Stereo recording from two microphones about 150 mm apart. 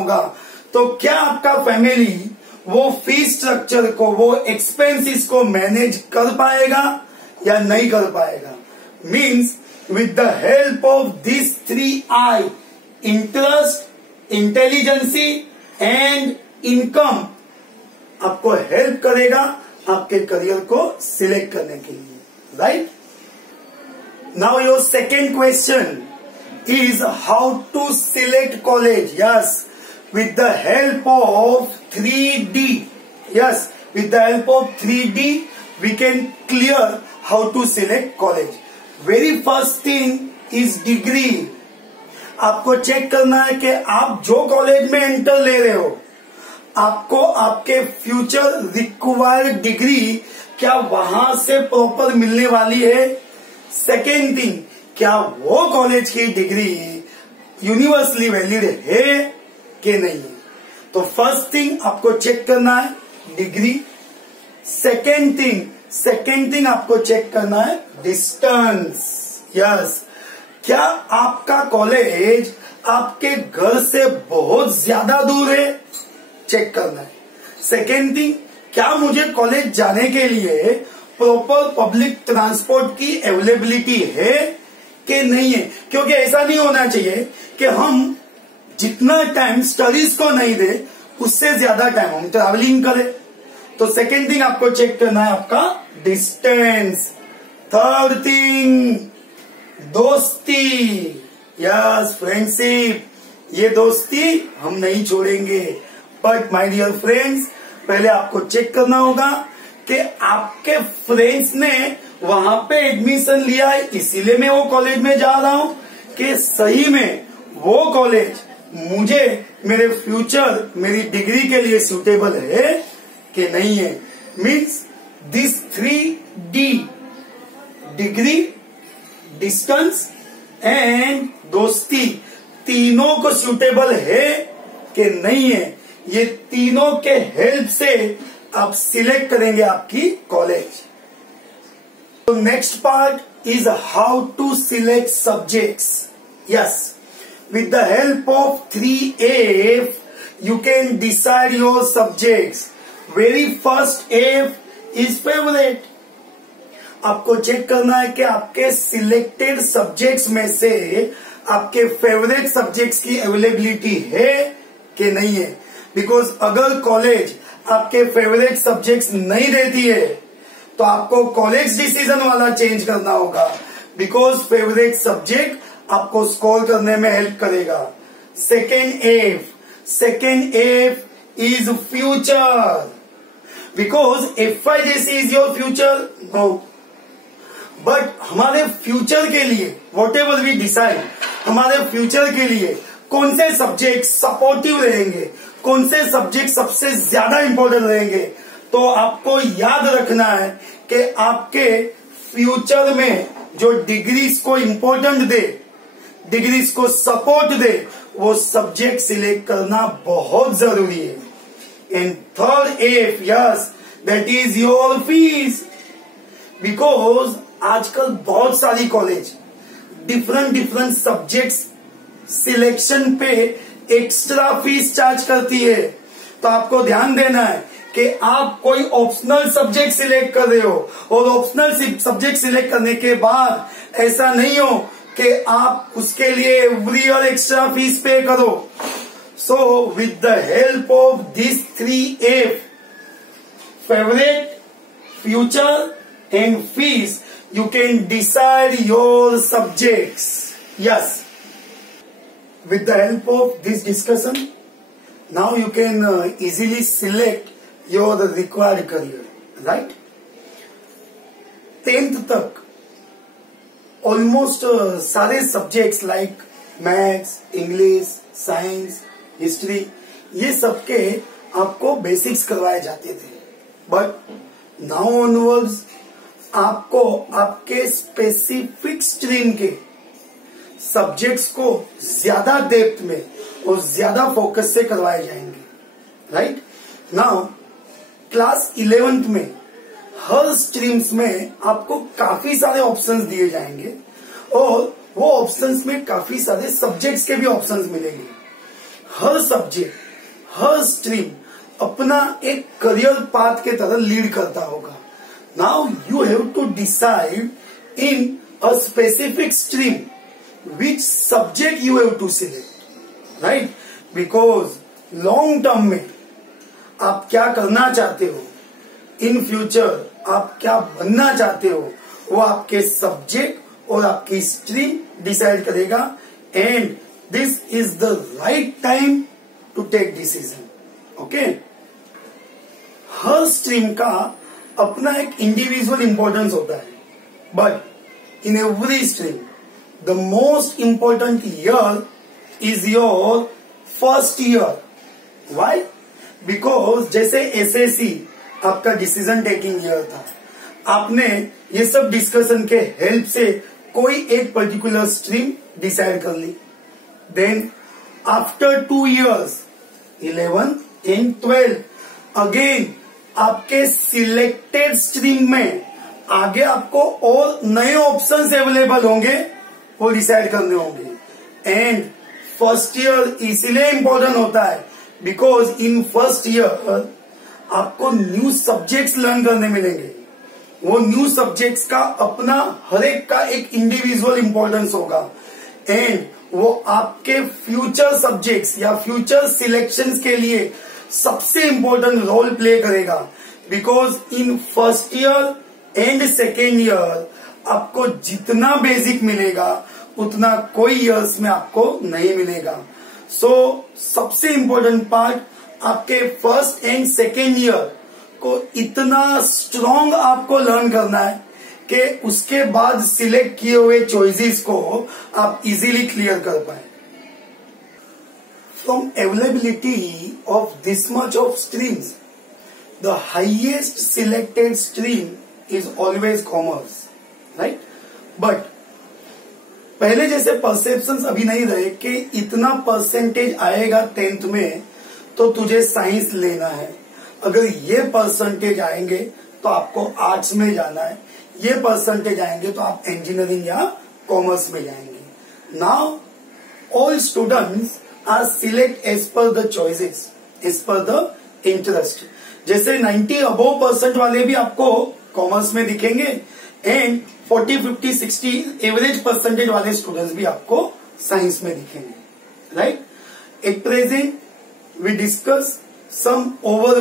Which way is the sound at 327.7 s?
15° left (ahead or behind).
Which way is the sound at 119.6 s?
15° left (ahead or behind).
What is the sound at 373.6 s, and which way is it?
Speech, 15° left (ahead or behind).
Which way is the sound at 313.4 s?
10° left (ahead or behind).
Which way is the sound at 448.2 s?
10° left (ahead or behind).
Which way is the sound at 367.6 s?
15° left (ahead or behind).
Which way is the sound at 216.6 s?
15° left (ahead or behind).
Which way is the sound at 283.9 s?
15° left (ahead or behind).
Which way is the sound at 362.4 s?
10° left (ahead or behind).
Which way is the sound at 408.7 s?
15° left (ahead or behind).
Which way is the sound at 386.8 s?
10° left (ahead or behind).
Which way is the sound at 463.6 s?
10° left (ahead or behind).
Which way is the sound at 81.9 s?
15° left (ahead or behind).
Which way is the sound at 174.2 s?
10° left (ahead or behind).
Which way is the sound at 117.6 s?
15° left (ahead or behind).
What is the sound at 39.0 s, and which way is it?
Speech, 10° left (ahead or behind).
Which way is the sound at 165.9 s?
20° left (ahead or behind).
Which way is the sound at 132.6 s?
15° left (ahead or behind).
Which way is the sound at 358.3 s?
15° left (ahead or behind).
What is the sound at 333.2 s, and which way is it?
Speech, 10° left (ahead or behind).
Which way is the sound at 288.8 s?
10° left (ahead or behind).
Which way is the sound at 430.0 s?
Centre (ahead or behind).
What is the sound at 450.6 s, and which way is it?
Speech, 15° left (ahead or behind).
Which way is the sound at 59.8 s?
15° left (ahead or behind).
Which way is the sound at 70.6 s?
15° left (ahead or behind).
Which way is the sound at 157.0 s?
15° left (ahead or behind).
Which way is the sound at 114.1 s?
10° left (ahead or behind).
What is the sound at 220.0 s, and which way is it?
Speech, 15° left (ahead or behind).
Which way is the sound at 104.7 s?
10° left (ahead or behind).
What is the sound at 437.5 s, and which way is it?
Speech, 15° left (ahead or behind).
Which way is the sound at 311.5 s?
15° left (ahead or behind).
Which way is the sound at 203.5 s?
15° left (ahead or behind).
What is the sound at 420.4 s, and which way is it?
Speech, 15° left (ahead or behind).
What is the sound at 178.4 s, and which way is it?
Speech, 15° left (ahead or behind).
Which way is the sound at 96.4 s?
10° left (ahead or behind).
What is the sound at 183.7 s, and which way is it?
Speech, 15° left (ahead or behind).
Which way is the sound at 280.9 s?
15° left (ahead or behind).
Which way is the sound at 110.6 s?
10° left (ahead or behind).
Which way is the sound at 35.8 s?
10° left (ahead or behind).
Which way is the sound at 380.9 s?
15° left (ahead or behind).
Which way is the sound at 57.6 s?
20° left (ahead or behind).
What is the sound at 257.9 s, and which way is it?
Speech, 15° left (ahead or behind).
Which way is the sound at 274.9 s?
15° left (ahead or behind).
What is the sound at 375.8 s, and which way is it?
Speech, 15° left (ahead or behind).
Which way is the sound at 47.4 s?
15° left (ahead or behind).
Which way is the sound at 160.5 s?
15° left (ahead or behind).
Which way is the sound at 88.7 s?
20° left (ahead or behind).